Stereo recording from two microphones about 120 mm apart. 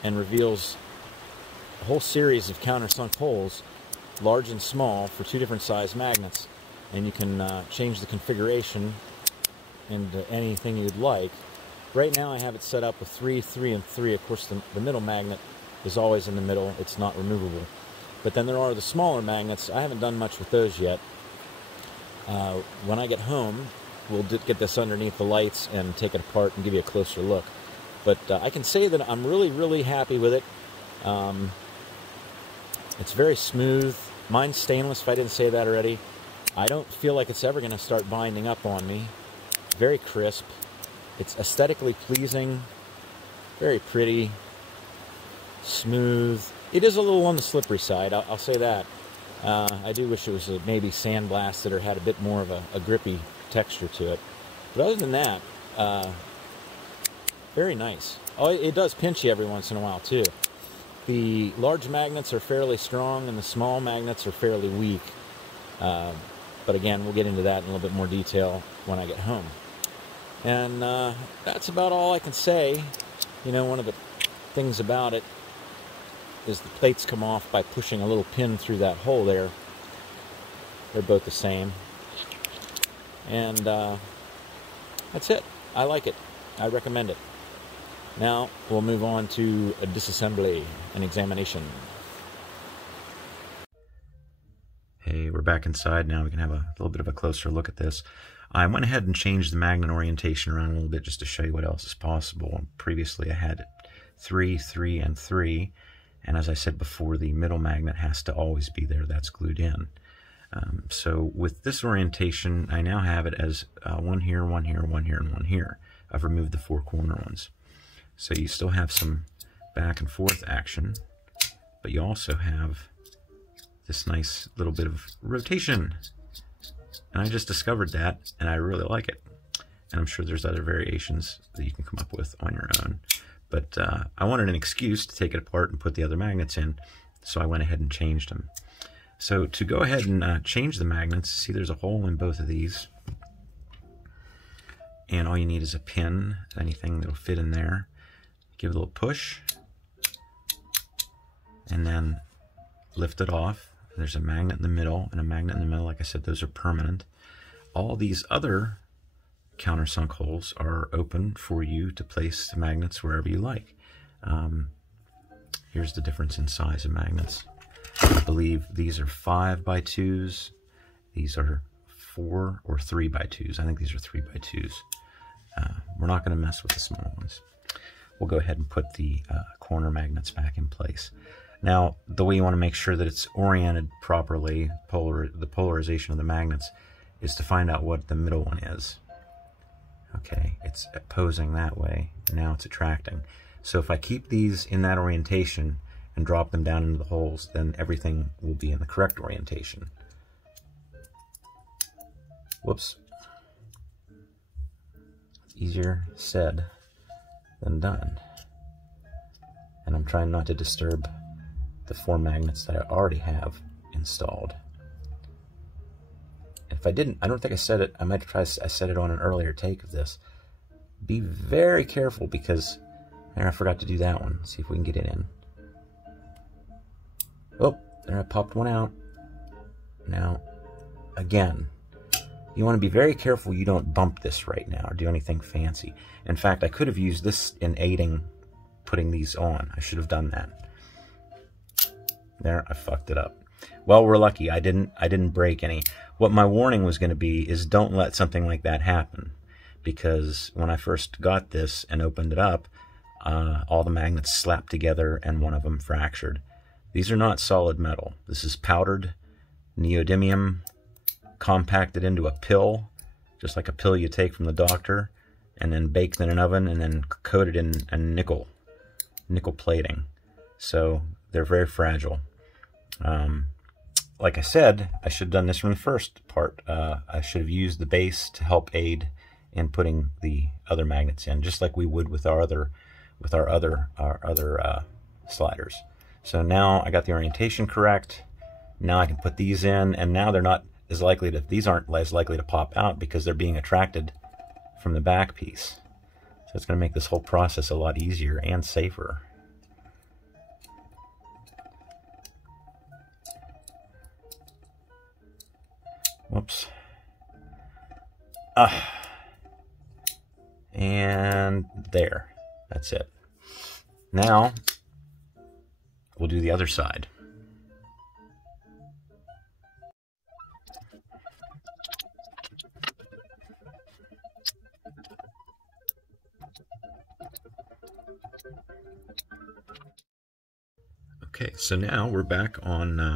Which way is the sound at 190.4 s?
20° right (ahead or behind).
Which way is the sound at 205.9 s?
30° right (ahead or behind).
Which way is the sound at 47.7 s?
50° left (ahead or behind).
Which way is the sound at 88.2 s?
60° left (ahead or behind).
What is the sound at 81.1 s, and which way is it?
Speech, 50° left (ahead or behind).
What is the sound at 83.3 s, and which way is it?
Speech, 55° left (ahead or behind).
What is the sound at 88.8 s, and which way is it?
Speech, 45° left (ahead or behind).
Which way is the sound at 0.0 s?
45° left (ahead or behind).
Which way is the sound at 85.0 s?
50° left (ahead or behind).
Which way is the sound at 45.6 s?
45° left (ahead or behind).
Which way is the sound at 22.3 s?
50° left (ahead or behind).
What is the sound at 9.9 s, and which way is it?
Speech, 50° left (ahead or behind).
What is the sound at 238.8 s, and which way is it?
Speech, 15° right (ahead or behind).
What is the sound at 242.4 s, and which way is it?
Speech, 5° right (ahead or behind).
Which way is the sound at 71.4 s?
55° left (ahead or behind).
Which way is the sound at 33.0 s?
50° left (ahead or behind).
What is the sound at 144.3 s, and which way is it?
Speech, 10° right (ahead or behind).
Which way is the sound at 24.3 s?
50° left (ahead or behind).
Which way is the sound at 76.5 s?
50° left (ahead or behind).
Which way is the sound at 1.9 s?
50° left (ahead or behind).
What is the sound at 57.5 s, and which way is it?
Speech, 50° left (ahead or behind).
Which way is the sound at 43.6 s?
50° left (ahead or behind).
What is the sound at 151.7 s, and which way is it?
Speech, 5° right (ahead or behind).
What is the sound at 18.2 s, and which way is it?
Speech, 50° left (ahead or behind).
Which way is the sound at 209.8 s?
35° right (ahead or behind).